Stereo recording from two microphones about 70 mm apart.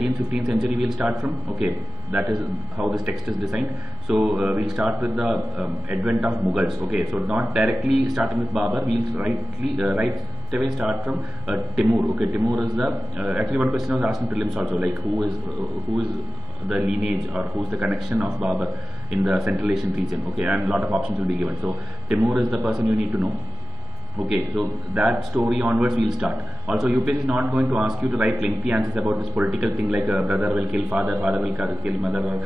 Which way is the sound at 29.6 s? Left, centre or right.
Centre.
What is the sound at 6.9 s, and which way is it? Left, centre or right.
A man's voice, centre.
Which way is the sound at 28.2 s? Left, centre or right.
Centre.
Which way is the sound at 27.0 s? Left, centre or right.
Centre.